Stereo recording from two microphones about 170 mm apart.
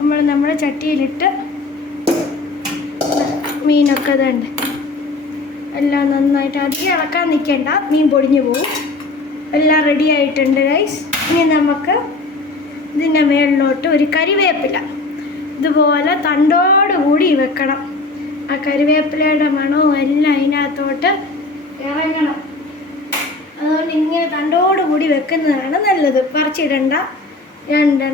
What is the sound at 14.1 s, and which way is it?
A woman's voice, 75° left (ahead or behind).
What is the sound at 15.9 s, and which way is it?
A woman's voice, 70° left (ahead or behind).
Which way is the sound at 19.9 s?
75° left (ahead or behind).